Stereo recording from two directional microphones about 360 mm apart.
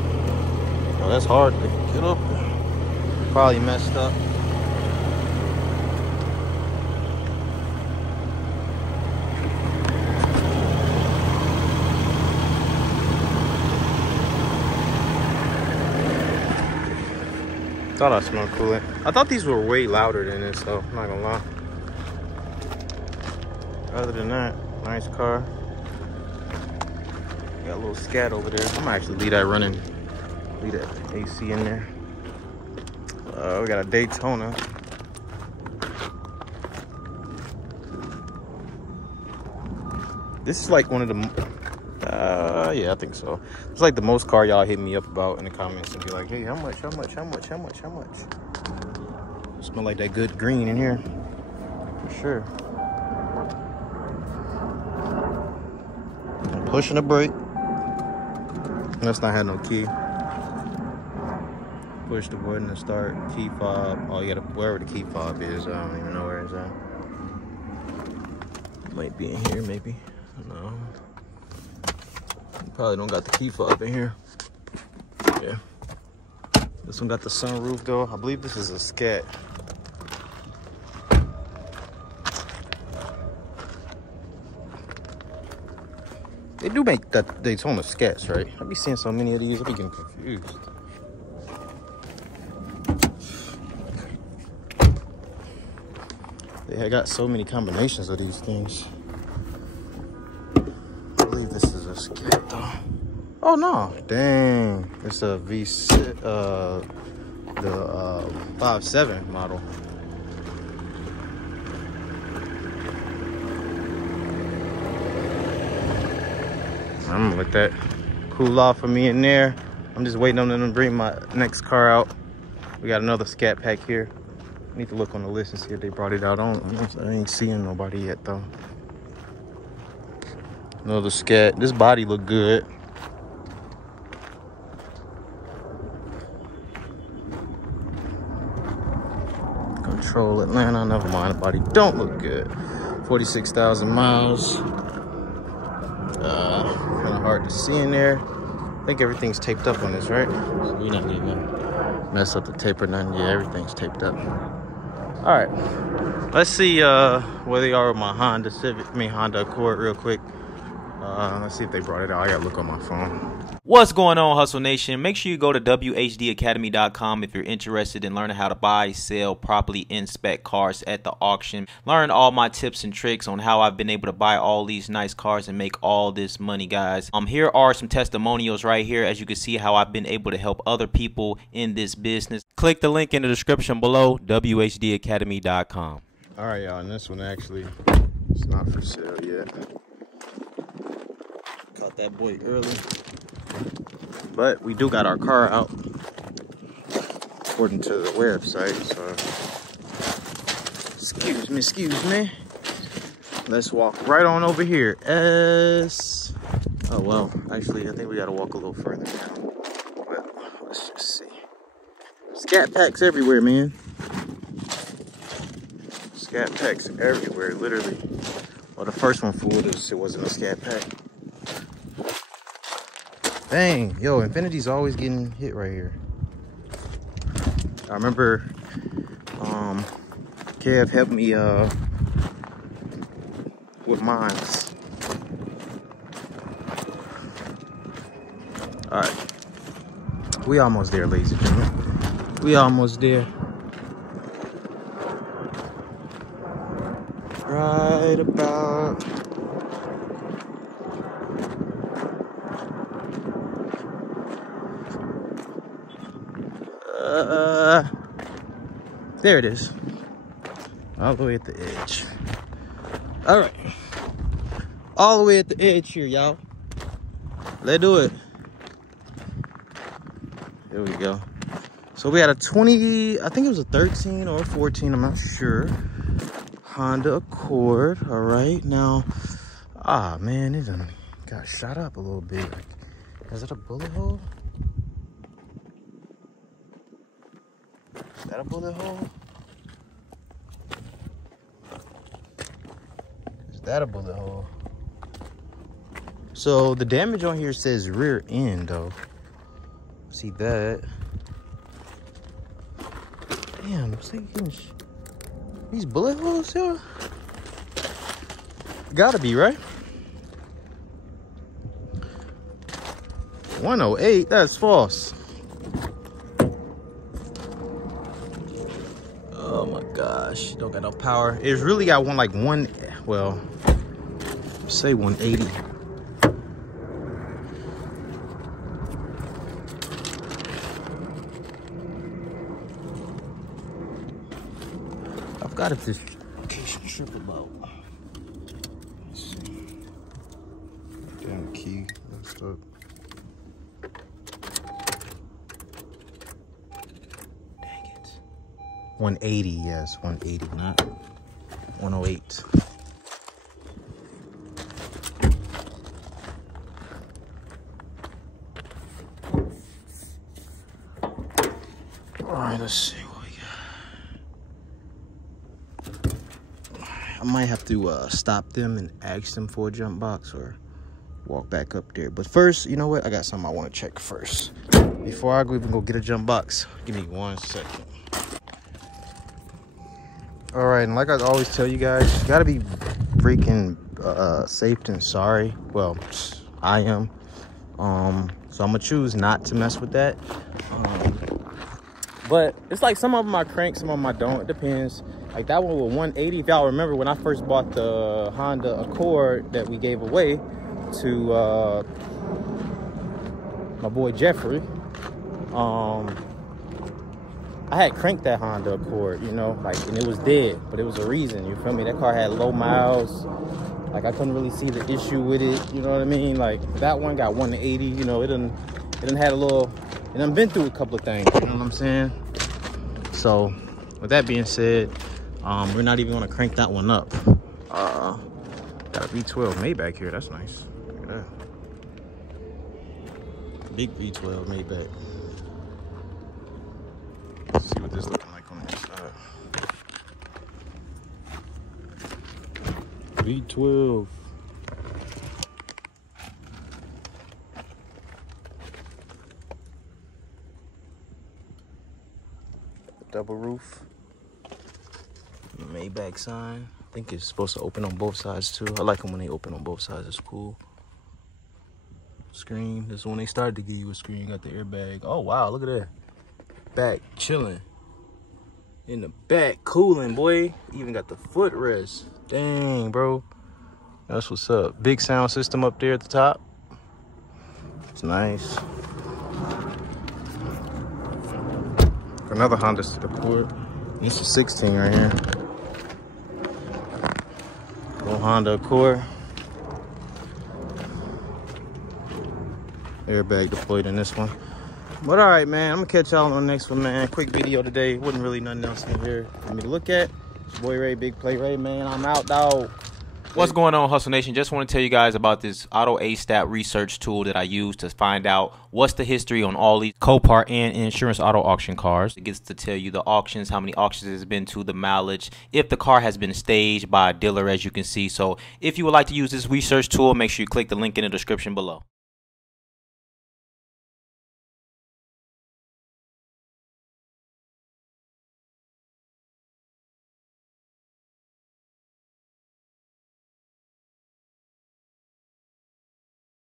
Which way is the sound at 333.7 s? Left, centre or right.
Centre.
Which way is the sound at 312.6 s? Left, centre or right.
Centre.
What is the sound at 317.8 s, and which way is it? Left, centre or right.
Music, centre.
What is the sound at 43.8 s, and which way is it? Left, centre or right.
Speech, centre.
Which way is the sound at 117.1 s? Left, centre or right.
Centre.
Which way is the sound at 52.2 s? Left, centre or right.
Centre.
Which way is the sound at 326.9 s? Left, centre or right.
Centre.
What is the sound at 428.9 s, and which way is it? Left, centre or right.
Speech, centre.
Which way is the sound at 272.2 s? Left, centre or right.
Centre.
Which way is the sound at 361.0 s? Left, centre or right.
Centre.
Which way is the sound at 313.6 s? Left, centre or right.
Centre.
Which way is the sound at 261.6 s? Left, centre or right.
Centre.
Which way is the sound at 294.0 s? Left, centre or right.
Centre.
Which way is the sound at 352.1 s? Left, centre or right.
Centre.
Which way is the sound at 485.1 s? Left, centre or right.
Centre.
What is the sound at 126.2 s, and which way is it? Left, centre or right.
Speech, centre.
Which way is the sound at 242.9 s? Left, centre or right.
Centre.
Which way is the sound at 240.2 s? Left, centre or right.
Centre.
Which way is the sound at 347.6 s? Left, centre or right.
Centre.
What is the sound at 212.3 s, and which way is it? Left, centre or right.
Speech, centre.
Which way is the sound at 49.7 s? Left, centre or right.
Centre.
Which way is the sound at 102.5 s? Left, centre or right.
Centre.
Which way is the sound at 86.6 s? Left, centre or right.
Centre.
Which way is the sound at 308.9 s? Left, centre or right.
Centre.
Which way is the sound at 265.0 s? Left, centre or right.
Centre.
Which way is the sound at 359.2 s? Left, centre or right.
Centre.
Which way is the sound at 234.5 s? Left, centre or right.
Centre.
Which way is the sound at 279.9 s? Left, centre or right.
Centre.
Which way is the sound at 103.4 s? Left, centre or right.
Centre.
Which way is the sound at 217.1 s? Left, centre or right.
Centre.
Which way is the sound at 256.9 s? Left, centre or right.
Centre.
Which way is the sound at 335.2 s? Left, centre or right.
Centre.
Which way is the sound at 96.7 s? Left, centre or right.
Centre.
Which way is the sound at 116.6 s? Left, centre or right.
Left.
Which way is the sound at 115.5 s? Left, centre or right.
Left.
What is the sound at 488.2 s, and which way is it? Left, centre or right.
Speech, centre.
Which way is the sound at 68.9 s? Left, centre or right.
Centre.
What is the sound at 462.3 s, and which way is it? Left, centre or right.
Speech, centre.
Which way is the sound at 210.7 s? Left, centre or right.
Centre.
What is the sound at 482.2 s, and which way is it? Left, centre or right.
A man's voice, centre.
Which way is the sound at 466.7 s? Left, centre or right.
Centre.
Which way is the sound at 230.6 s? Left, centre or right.
Centre.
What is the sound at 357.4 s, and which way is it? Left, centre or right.
Vehicle, centre.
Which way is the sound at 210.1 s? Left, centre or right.
Centre.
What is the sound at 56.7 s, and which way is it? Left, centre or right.
Vehicle, centre.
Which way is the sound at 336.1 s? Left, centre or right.
Centre.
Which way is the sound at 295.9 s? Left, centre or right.
Centre.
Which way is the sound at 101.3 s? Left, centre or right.
Centre.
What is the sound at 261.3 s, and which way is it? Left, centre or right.
Speech, centre.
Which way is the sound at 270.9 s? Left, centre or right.
Centre.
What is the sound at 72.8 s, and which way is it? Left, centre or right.
Speech, centre.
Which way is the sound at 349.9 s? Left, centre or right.
Centre.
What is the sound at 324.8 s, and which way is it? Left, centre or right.
Speech, centre.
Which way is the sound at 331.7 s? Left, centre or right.
Right.